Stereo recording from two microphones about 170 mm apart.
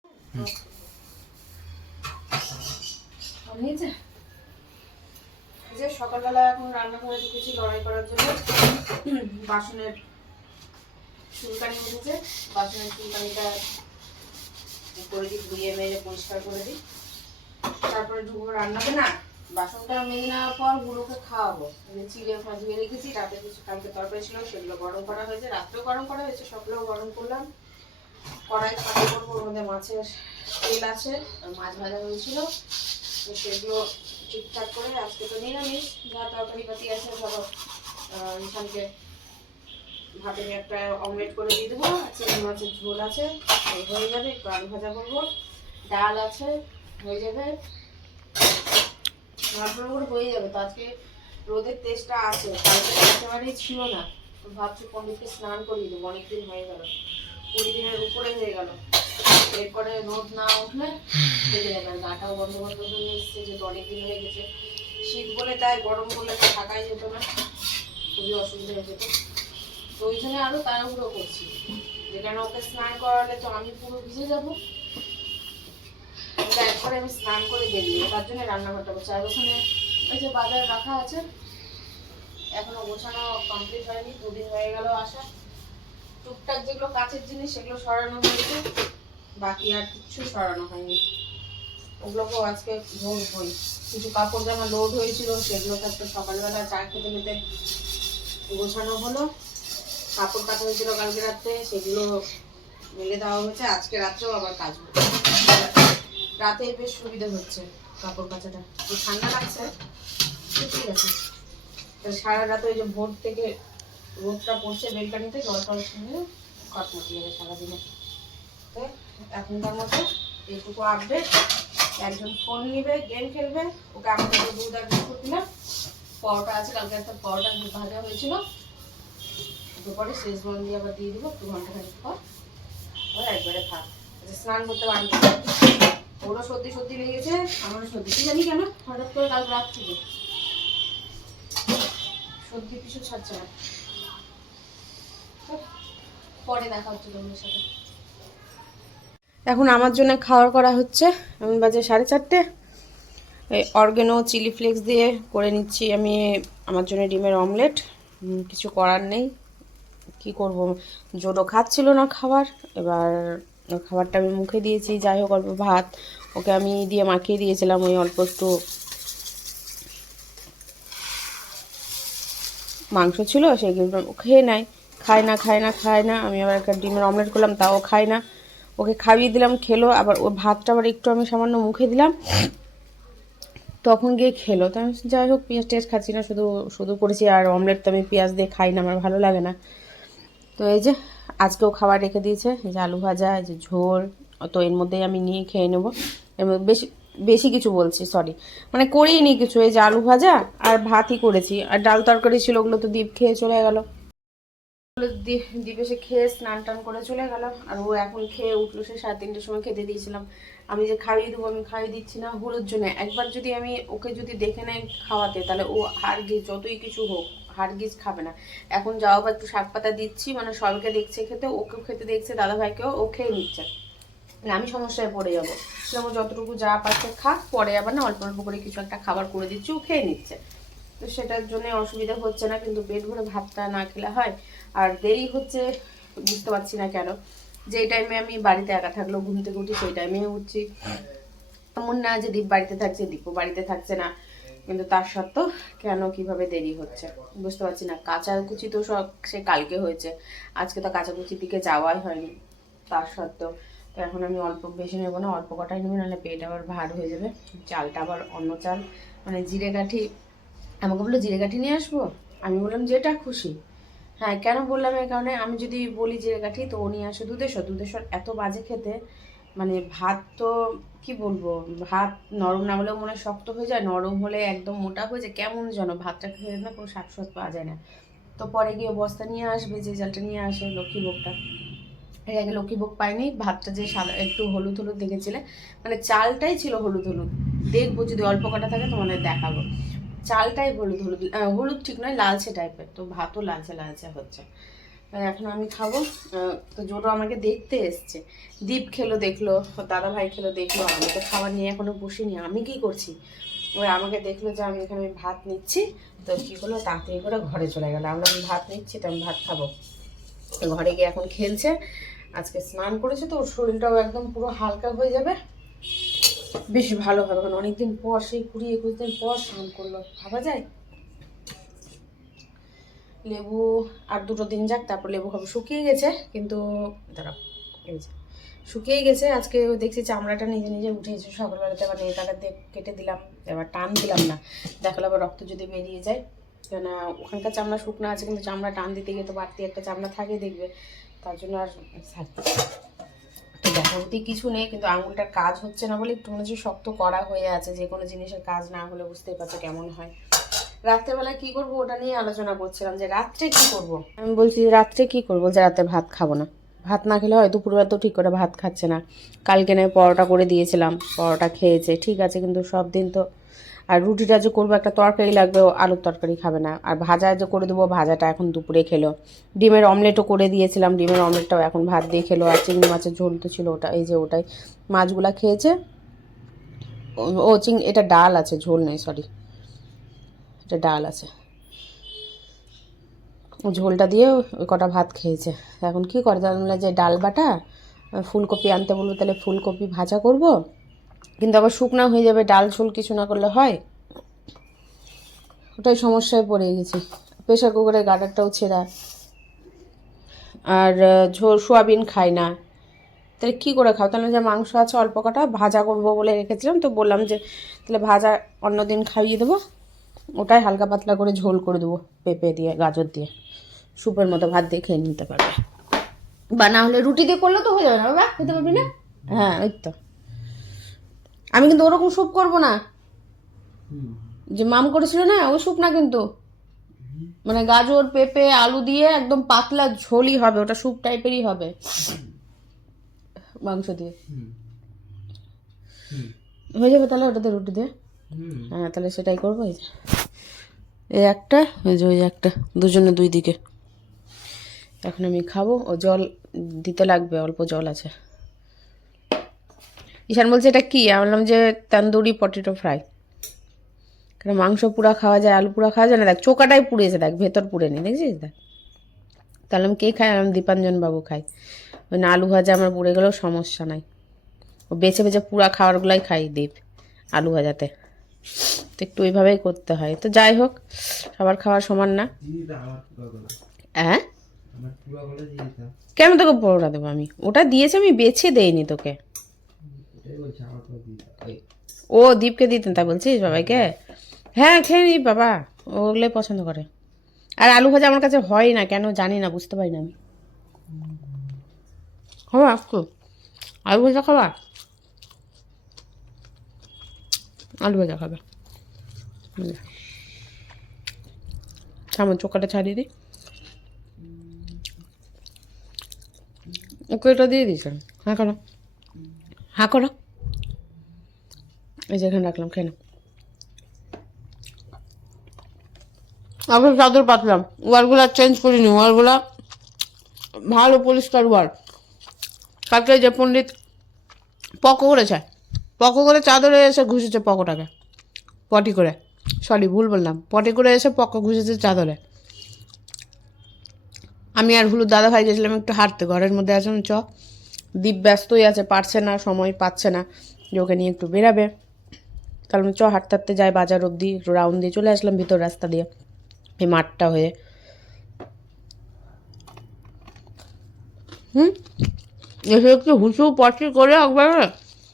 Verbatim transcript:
যে সকালবেলা এখন রান্নাঘরে ঢুকেছি লড়াই করার জন্য। বাসনের চুলকানি উঠেছে, বাসনের চুলকানিটা করে দিই, ধুয়ে মেরে পরিষ্কার করে দিই, তারপরে ঢুকবো রান্নাতে। না, বাসনটা মেজে নেওয়ার পর গুলোকে খাওয়াবো। চিড়ে ধুয়ে রেখেছি, রাতে কিছু কালকে তরকারি ছিল, সেগুলো গরম করা হয়েছে, রাত্রেও গরম করা হয়েছে, সকালেও গরম করলাম। কড়াই ফ্রাই করবো, ওর মধ্যে মাছের তেল আছে, মাছ ভাজা হয়েছিল, তো সেগুলো ঠিকঠাক করে আজকে তো নিরামিষ, যা তরকারি পাতি আছে ধরো ইনসানকে ভাতে একটা অমলেট করে দিয়ে দেবো, চিংড়ি মাছের ঝোল আছে হয়ে যাবে, একটু আলু ভাজা করবো, ডাল আছে হয়ে যাবে, ভাবলাম করে হয়ে যাবে। তো আজকে রোদের তেজটা আছে, কালকে একেবারেই ছিল না, ভাবছি পণ্ডিতকে স্নান করিয়ে দেবো, অনেকদিন হয়ে গেল, কুড়ি দিনের উপরে হয়ে গেল, এরপরে রোদ না উঠলে হয়ে যাবে, গাটাও বন্ধ বন্ধ হয়ে এসছে, যেহেতু অনেকদিন হয়ে গেছে, শীত বলে তাই, গরম বলে তো থাকাই যেত না, খুবই অসুবিধা হয়ে যেত, তো ওই জন্য আরো তাড়াহুড়ো করছি, যেখানে ওকে স্নান করালে তো আমি পুরো ভিজে যাবো, একবারে আমি স্নান করে বেরিয়ে, তার জন্য রান্নাঘরটা করছি। আর ওখানে ওই যে বাজার রাখা আছে, এখনো গোছানো কমপ্লিট হয়নি, দুদিন হয়ে গেল আসা, টুকটাক যেগুলো কাঁচের জিনিস সেগুলো সরানো হয়েছে, বাকি আর কিছু সরানো হয়নি, ওগুলোকেও আজকে লোড হই। কিছু কাপড় জামা লোড হয়েছিল, সেগুলোকে একটু সকালবেলা চা খেতে খেতে গোছানো হলো, কাপড় কাটা হয়েছিল কালকে রাত্রে, সেগুলো মেলে দেওয়া হয়েছে, আজকে রাত্রেও আবার কাচবো, রাতে বেশ সুবিধা হচ্ছে কাপড় কাচাটা, একটু ঠান্ডা লাগছে ঠিক আছে, সারা রাতে ওই যে ভোর থেকে রোদটা পড়ছে বেলকানিতে, জল টল শুনে কটমটি যাবে সারাদিনে। তো এখনকার মতো এইটুকু আপডেট, একজন ফোন নিবে, গেম খেলবে, ওকে আমাদের দুধ আর বিস্কুট দিলাম, পরোটা আছে, কালকে একটা পরোটা ভাজা হয়েছিল, দুপুরে শেষ বন দিয়ে আবার দিয়ে দিব, দু ঘন্টা খানিক পর আবার একবারে ভাত, স্নান করতে পারবো, ওরও সর্দি সর্দি লেগেছে, আমারও সর্দি, কি জানি কেন হঠাৎ করে কাল রাত থেকে সর্দি পিছু ছাড়ছে না। পরে দেখা হচ্ছে তোমাদের সাথে। এখন আমার জন্য খাবার করা হচ্ছে, এখন বাজে সাড়ে চারটে, এই অর্গানো চিলি ফ্লেক্স দিয়ে করে নিচ্ছি আমি আমার জন্য ডিমের অমলেট, কিছু করার নেই, কি করব, জোরও খাচ্ছিল না খাবার, এবার খাবারটা আমি মুখে দিয়েছি, যাই হোক অল্প ভাত ওকে আমি দিয়ে মাখিয়ে দিয়েছিলাম, ওই অল্প একটু মাংস ছিল সেগুলো খেয়ে নেয়, খায় না খায় না খায় না আমি আবার একটা ডিমের অমলেট করলাম, তাও খায় না, ওকে খাইয়ে দিলাম খেলো, আবার ও ভাতটা আবার একটু আমি সামান্য মুখে দিলাম, তখন গিয়ে খেলো। তো আমি যাই হোক পেঁয়াজ টেয়াজ খাচ্ছি না, শুধু শুধু করেছি, আর অমলেট তো আমি পেঁয়াজ দিয়ে খাই না, আমার ভালো লাগে না। তো এই যে আজকেও খাবার রেখে দিয়েছে, এই যে আলু ভাজা, এই যে ঝোল, তো এর মধ্যেই আমি নিয়ে খেয়ে নেবো, এর মধ্যে বেশি বেশি কিছু বলছি সরি, মানে করিয়ে নি কিছু, এই যে আলু ভাজা আর ভাতই করেছি, আর ডাল তরকারি ছিল, ওগুলো তো দীপ খেয়ে চলে গেল, দীপ এসে খেয়ে স্নান টান করে চলে গেল, আর ও এখন খেয়ে উঠলো, সে সাড়ে তিনটের সময় খেতে দিয়েছিলাম, আমি যে খাইয়ে দেবো আমি খাইয়ে দিচ্ছি না হুড়োর জন্য, একবার যদি আমি ওকে যদি দেখে নেয় খাওয়াতে, তাহলে ও হাড়গিজ যতই কিছু হোক হাড়গিজ খাবে না, এখন যাও বা একটু শাক পাতা দিচ্ছি, মানে সবাইকে দেখছে খেতে, ওকেও খেতে দেখছে, দাদা ভাইকেও, ও খেয়ে নিচ্ছে, আমি সমস্যায় পড়ে যাবো, যেমন যতটুকু যা পাচ্ছে খাক, পরে আবার না অল্প অল্প করে কিছু একটা খাবার করে দিচ্ছি, ও খেয়ে নিচ্ছে, তো সেটার জন্য অসুবিধা হচ্ছে না, কিন্তু পেট ভরে ভাতটা না খেলে হয়, আর দেরি হচ্ছে বুঝতে পারছি না কেন, যেই টাইমে আমি বাড়িতে একা থাকলেও ঘুম থেকে উঠি সেই টাইমে উঠছি, এমন না যে দীপ বাড়িতে থাকছে, দীপও বাড়িতে থাকছে না, কিন্তু তার সত্ত্বেও কেন কিভাবে দেরি হচ্ছে বুঝতে পারছি না। কাচাকুচি তো সব সে কালকে হয়েছে, আজকে তো কাচাকুচির দিকে যাওয়াই হয়নি, তার সত্ত্বেও তো এখন আমি অল্প বেশি নেবো না, অল্প কটাই নেবো, নাহলে পেট আবার ভার হয়ে যাবে। চালটা আবার অন্য চাল, মানে জিরে কাঠি, আমাকে বললো জিরে কাঠি নিয়ে আসবো, আমি বললাম যেটা খুশি, হ্যাঁ কেন বললাম এই কারণে, আমি যদি বলি জিরে কাঠি তো ও নিয়ে আসে দুধেশ্বর, দুধেশ্বর এত বাজে খেতে, মানে ভাত তো কি বলবো, ভাত নরম না হলেও মনে শক্ত হয়ে যায়, নরম হলে একদম মোটা হয়ে যায়, কেমন যেন ভাতটা খেয়ে না কোনো স্বাদ স্বাদ পাওয়া যায় না। তো পরে গিয়ে বস্তা নিয়ে আসবে, যে জালটা নিয়ে আসে লক্ষ্মীভোগটা, এর আগে লক্ষ্মীভোগ পাইনি, ভাতটা যে সাদা একটু হলুদ হলুদ দেখেছিলে, মানে চালটাই ছিল হলুদ হলুদ, দেখবো যদি অল্প কটা থাকে তোমাদের দেখাবো, চালটাই হলুদ হলুদ, হলুদ ঠিক নয় লালচে টাইপের, তো ভাতও লালচে লালচে হচ্ছে। এখন আমি খাবো। তো জোটো আমাকে দেখতে এসছে, দীপ খেলো দেখলো, দাদা ভাই খেলো দেখলো, আমি তো খাবার নিয়ে এখনও বসিনি। আমি কি করছি, ওই আমাকে দেখলো যে আমি এখানে ভাত নিচ্ছি, তো কী করলো তাড়াতাড়ি করে ঘরে চলে গেলো। আমরা আমি ভাত নিচ্ছি, তো আমি ভাত খাবো। ঘরে গিয়ে এখন খেলছে, আজকে স্নান করেছে তো ওর শরীরটাও একদম পুরো হালকা হয়ে যাবে, বেশ ভালো হবে। কারণ অনেকদিন পর, সেই কুড়ি একুশ দিন পর স্নান করলো, ভাবা যায়। লেবু আর দুটো দিন যাক, তারপর লেবু খাবো। শুকিয়ে গেছে কিন্তু দাঁড়াও, এই যে শুকিয়ে গেছে। আজকে দেখছি চামড়াটা নিজে নিজে উঠেছে সকালবেলাতে, আবার নেতাটা দিয়ে কেটে দিলাম, এবার টান দিলাম না, দেখালো আবার রক্ত যদি বেরিয়ে যায়। কেন ওখানকার চামড়া শুকনো আছে, কিন্তু চামড়া টান দিতে গিয়ে তো বাড়তি একটা চামড়া থাকে দেখবে, তার জন্য আর তো দেখাতে কিছু নেই। কিন্তু আঙুলটার কাজ হচ্ছে না বলে একটু মনে হচ্ছে শক্ত করা হয়ে আছে। যে কোনো জিনিসের কাজ না হলে বুঝতেই পারছো কেমন হয়। রাত্রেবেলা কি করবো ওটা নিয়ে আলোচনা করছিলাম, যে রাত্রে কি করব। আমি বলছি রাত্রে কি করবো, যে রাতে ভাত খাবো না। ভাত না খেলে হয়, দুপুরবেলা তো ঠিক করে ভাত খাচ্ছে না। কালকে নয় পরোটা করে দিয়েছিলাম, পরোটা খেয়েছে ঠিক আছে, কিন্তু সব দিন তো। আর রুটিটা যে করবো একটা তরকারি লাগবে, ও আলুর তরকারি খাবে না। আর ভাজা যে করে দেবো, ভাজাটা এখন দুপুরে খেলো। ডিমের অমলেটও করে দিয়েছিলাম, ডিমের অমলেটটাও এখন ভাত দিয়ে খেলো। আর চিংড়ি মাছের ঝোল তো ছিল, ওটা এই যে ওটাই মাছগুলা খেয়েছে। ও চিং এটা ডাল আছে, ঝোল নেই, সরি এটা ডাল আছে, ঝোলটা দিয়ে ওই কটা ভাত খেয়েছে। এখন কি করে জানলে, যে ডাল বাটা ফুলকপি আনতে বলবো, তাহলে ফুলকপি ভাজা করব, কিন্তু আবার শুকনা হয়ে যাবে, ডাল ঝোল কিছু না করলে হয়। ওটাই সমস্যায় পড়ে গেছি। প্রেশার কুকারের গার্ডারটাও ছেঁড়া, আর ঝোল সোয়াবিন খাই না, তাহলে কী করে খাও। তাহলে যে মাংস আছে অল্প কটা ভাজা করবো বলে রেখেছিলাম, তো বললাম যে তাহলে ভাজা অন্য দিন খাইয়ে দেবো, ওটাই হালকা পাতলা করে ঝোল করে দেবো পেঁপে দিয়ে গাজর দিয়ে, স্যুপের মতো ভাত দিয়ে খেয়ে নিতে পারবে। বা না হলে রুটি দিয়ে করলে তো হয়ে যাবে না বাবা, খেতে পারবি না। হ্যাঁ ওই তো, আমি কিন্তু ওরকম স্যুপ করবো না যে মাম করেছিল না, ওই স্যুপ না কিন্তু, মানে গাজর পেঁপে আলু দিয়ে একদম পাতলা ঝোলই হবে, ওটা স্যুপ টাইপেরই হবে মাংস দিয়ে। হয়ে যাবে তাহলে ওটাতে রুটি দিয়ে। হ্যাঁ তাহলে সেটাই করবো। এই যে এই একটা, ওই যে ওই একটা, দুজনে দুই দিকে। এখন আমি খাবো, ও জল দিতে লাগবে, অল্প জল আছে। ঈশান বলছে এটা কি, আমি বললাম যে তন্দুরি পটেটো ফ্রাই। কারণ মাংস পুরা খাওয়া যায়, আলু পুরা খাওয়া যায় না। দেখ চোকাটাই পুড়েছে, দেখ ভেতর পুড়ে নি, দেখছিস দেখ। তাহলে আমি কে খাই, আমি দীপাঞ্জন বাবু খাই। ওই না আলু ভাজা আমার পুড়ে গেলেও সমস্যা নাই, ও বেছে বেছে পুরা খাবারগুলাই খাই দীপ আলু ভাজাতে। তো একটু ওইভাবেই করতে হয়। তো যাই হোক, সবার খাওয়ার সমান না। হ্যাঁ কেন তোকে পরোটা দেবো আমি, ওটা দিয়েছে আমি বেছে দেইনি তোকে। ও দীপকে দিতেন তা বলছিস বাবাইকে? হ্যাঁ খেয়ে নি বাবা, ওগুলোই পছন্দ করে। আর আলু ভাজা আমার কাছে হয় না, কেন জানি না, বুঝতে পারি না আমি। খাবা একটু আলু ভাজা, খাবা আলু ভাজা খাবে। আমার চোখাটা ছাড়িয়ে দিই, ওকে এটা দিয়ে দিস। হ্যাঁ করো, হ্যাঁ করো, এই যে এখানে রাখলাম, খেয়ে না। আবার চাদর পাতলাম, ওয়ারগুলা চেঞ্জ করিনি, ওয়ারগুলা ভালো পরিষ্কার ওয়ার। কালকে যে পণ্ডিত পকো করেছে, পকো করে চাদরে এসে ঘুষেছে পকোটাকে, পটি করে, সরি ভুল বললাম, পটি করে এসে পকো ঘুষেছে চাদরে। আমি আর হুলুর দাদা ভাই গেছিলাম একটু হাঁটতে, ঘরের মধ্যে আসলাম চ। দীপ ব্যস্তই আছে, পারছে না, সময় পাচ্ছে না যে ওকে নিয়ে একটু বেরাবে। তাহলে চ হাঁটতে হাঁটতে যাই বাজার অবধি, রাউন্ড দিয়ে চলে আসলাম ভিতর রাস্তা দিয়ে, এই মাঠটা হয়ে। হুম এসে একটু হুসু পটি করে একবারে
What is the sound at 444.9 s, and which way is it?
Speech, 5° right (ahead or behind).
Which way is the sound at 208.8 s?
5° right (ahead or behind).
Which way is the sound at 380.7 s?
30° right (ahead or behind).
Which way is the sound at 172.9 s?
5° right (ahead or behind).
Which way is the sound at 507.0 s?
Centre (ahead or behind).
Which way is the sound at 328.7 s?
5° right (ahead or behind).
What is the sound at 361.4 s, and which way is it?
Speech, 10° right (ahead or behind).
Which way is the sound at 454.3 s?
5° left (ahead or behind).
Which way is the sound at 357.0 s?
25° right (ahead or behind).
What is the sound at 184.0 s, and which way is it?
Speech, 10° right (ahead or behind).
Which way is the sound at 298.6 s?
5° right (ahead or behind).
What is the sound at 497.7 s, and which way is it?
Speech, 10° left (ahead or behind).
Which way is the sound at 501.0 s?
10° left (ahead or behind).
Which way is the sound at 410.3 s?
15° right (ahead or behind).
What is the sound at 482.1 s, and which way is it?
Speech, 5° left (ahead or behind).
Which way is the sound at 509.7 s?
5° left (ahead or behind).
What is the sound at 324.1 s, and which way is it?
A woman's voice, 5° right (ahead or behind).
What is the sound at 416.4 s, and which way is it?
A woman's voice, 10° right (ahead or behind).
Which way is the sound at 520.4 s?
30° left (ahead or behind).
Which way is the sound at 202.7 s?
15° right (ahead or behind).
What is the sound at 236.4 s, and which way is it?
A woman's voice, 10° right (ahead or behind).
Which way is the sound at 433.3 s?
25° right (ahead or behind).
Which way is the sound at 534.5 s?
5° left (ahead or behind).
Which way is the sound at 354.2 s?
10° right (ahead or behind).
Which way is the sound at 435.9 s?
25° right (ahead or behind).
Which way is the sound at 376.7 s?
25° right (ahead or behind).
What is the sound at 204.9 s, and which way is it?
Speech, 5° right (ahead or behind).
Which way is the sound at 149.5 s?
5° right (ahead or behind).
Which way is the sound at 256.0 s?
5° right (ahead or behind).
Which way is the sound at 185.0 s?
15° right (ahead or behind).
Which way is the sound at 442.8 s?
40° left (ahead or behind).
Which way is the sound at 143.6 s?
10° left (ahead or behind).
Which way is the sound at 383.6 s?
25° right (ahead or behind).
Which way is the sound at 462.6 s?
10° left (ahead or behind).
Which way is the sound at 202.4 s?
Centre (ahead or behind).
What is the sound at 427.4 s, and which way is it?
A woman's voice, 30° right (ahead or behind).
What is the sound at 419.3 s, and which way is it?
A woman's voice, 30° right (ahead or behind).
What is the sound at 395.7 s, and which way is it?
Speech, 35° right (ahead or behind).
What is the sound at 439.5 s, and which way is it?
Speech, 35° right (ahead or behind).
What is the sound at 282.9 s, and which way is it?
A woman's voice, 5° right (ahead or behind).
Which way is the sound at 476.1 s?
5° left (ahead or behind).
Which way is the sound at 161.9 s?
5° right (ahead or behind).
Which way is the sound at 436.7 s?
40° right (ahead or behind).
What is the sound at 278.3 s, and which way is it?
A woman's voice, centre (ahead or behind).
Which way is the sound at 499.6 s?
5° left (ahead or behind).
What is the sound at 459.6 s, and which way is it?
A woman's voice, 5° left (ahead or behind).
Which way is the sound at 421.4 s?
20° right (ahead or behind).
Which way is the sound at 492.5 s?
15° right (ahead or behind).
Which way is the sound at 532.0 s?
5° left (ahead or behind).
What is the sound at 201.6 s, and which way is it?
A woman's voice, 5° left (ahead or behind).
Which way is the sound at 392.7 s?
15° left (ahead or behind).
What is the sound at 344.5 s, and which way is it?
A woman's voice, 5° right (ahead or behind).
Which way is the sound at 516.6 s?
20° right (ahead or behind).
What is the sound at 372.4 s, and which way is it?
Speech, 5° right (ahead or behind).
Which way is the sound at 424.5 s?
30° right (ahead or behind).